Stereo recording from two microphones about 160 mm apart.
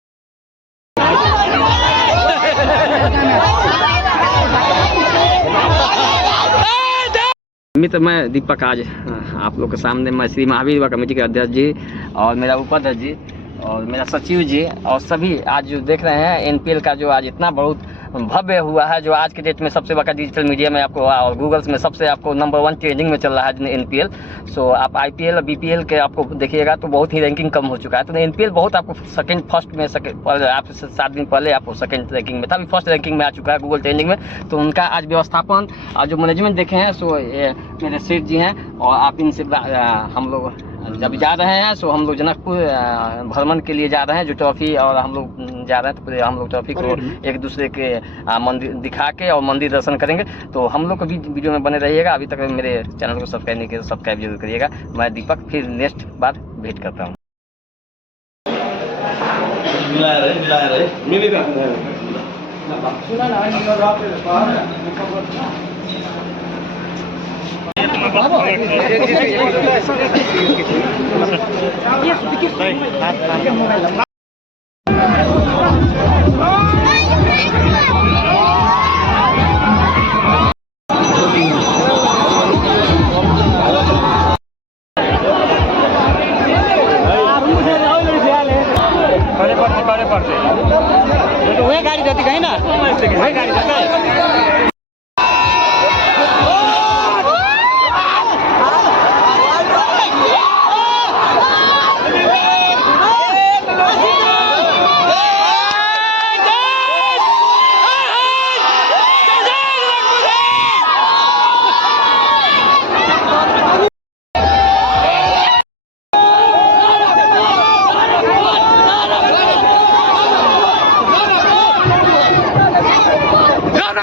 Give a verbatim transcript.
मित्र मैं दीपक आज आप लोग के सामने मैं श्री महावीर युवा कमेटी के अध्यक्ष जी और मेरा उपाध्यक्ष जी और मेरा सचिव जी और सभी आज जो देख रहे हैं एनपीएल का जो आज इतना बहुत भव्य हुआ है, जो आज के डेट में सबसे बड़ा डिजिटल मीडिया में आपको और गूगल्स में सबसे आपको नंबर वन ट्रेंडिंग में चल रहा है एनपीएल। सो आप आईपीएल और बीपीएल के आपको देखिएगा तो बहुत ही रैंकिंग कम हो चुका है, तो एनपीएल बहुत आपको सेकंड फर्स्ट में सेकंड आप सात दिन पहले आपको सेकंड रैंकिंग में था, अभी फर्स्ट रैंकिंग में आ चुका है गूगल ट्रेंडिंग में। तो उनका आज व्यवस्थापन और जो मैनेजमेंट देखे हैं सो ये मेरे सेठ जी हैं और आप इनसे हम लोग जब जा रहे हैं सो हम लोग जनकपुर भ्रमण के लिए जा रहे हैं, जो ट्रॉफी और हम लोग जा रहे हैं तो पूरे हम लोग ट्रॉफी को एक दूसरे के मंदिर दिखा के और मंदिर दर्शन करेंगे। तो हम लोग कभी वीडियो में बने रहिएगा, अभी तक मेरे चैनल को सब्सक्राइब नहीं किया सब्सक्राइब जरूर करिएगा। मैं दीपक फिर नेक्स्ट बार भेंट करता हूँ। वही गाड़ी जाती कहीं ना, वही गाड़ी जाता है।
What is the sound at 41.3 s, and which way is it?
Speech, 30° left (ahead or behind).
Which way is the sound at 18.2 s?
10° left (ahead or behind).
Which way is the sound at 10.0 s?
10° right (ahead or behind).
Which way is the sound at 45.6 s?
10° left (ahead or behind).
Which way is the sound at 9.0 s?
35° left (ahead or behind).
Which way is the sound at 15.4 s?
25° left (ahead or behind).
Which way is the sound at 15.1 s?
Centre (ahead or behind).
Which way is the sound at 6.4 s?
Centre (ahead or behind).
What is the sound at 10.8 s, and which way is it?
Speech, 45° left (ahead or behind).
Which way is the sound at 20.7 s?
10° left (ahead or behind).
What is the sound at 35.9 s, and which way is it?
Speech, 35° left (ahead or behind).